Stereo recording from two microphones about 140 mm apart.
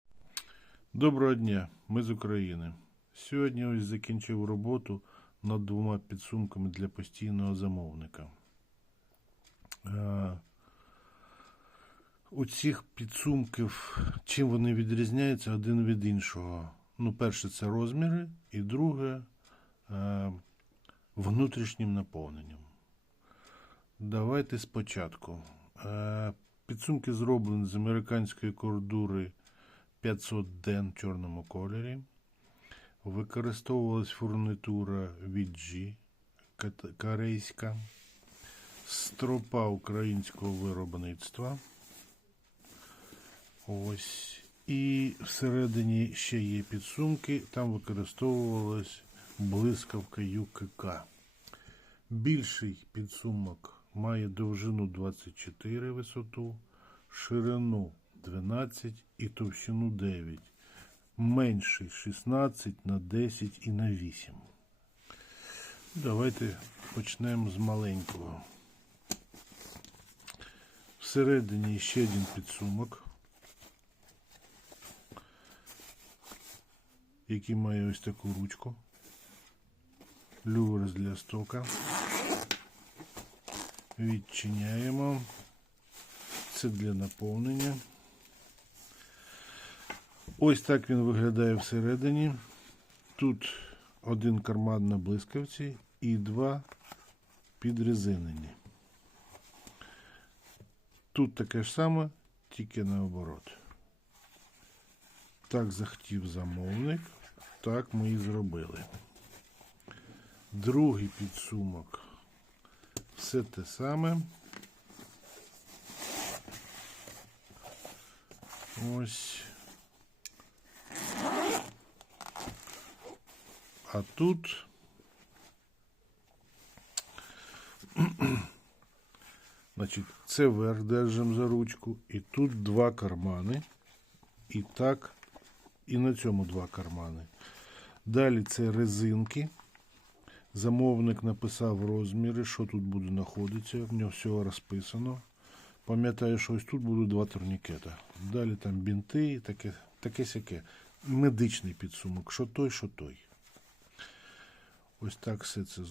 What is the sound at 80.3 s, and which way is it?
Speech, centre (ahead or behind).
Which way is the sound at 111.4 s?
20° left (ahead or behind).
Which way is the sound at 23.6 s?
15° right (ahead or behind).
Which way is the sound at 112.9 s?
Centre (ahead or behind).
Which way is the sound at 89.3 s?
10° left (ahead or behind).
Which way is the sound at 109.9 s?
15° right (ahead or behind).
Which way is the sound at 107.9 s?
15° left (ahead or behind).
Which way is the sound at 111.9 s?
Centre (ahead or behind).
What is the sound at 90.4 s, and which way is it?
Speech, 10° left (ahead or behind).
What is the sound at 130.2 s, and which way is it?
Speech, centre (ahead or behind).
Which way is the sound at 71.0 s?
5° left (ahead or behind).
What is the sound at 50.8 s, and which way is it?
Speech, 20° right (ahead or behind).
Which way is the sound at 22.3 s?
Centre (ahead or behind).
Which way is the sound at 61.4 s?
15° left (ahead or behind).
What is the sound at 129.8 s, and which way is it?
Speech, 15° right (ahead or behind).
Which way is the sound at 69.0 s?
25° left (ahead or behind).